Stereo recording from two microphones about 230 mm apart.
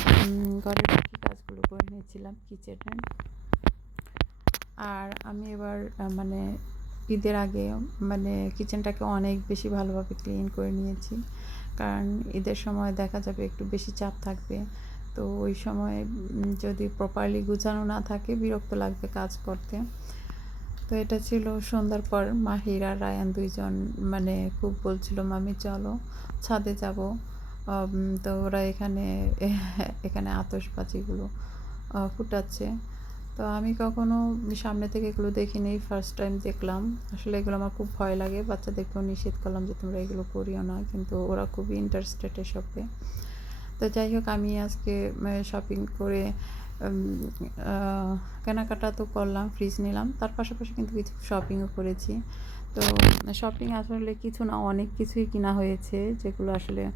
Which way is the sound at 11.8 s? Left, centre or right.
Centre.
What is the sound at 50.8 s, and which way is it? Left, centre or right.
Speech, centre.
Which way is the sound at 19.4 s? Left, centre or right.
Centre.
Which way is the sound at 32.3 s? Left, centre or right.
Centre.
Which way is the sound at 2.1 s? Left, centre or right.
Centre.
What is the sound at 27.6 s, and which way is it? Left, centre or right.
Speech, centre.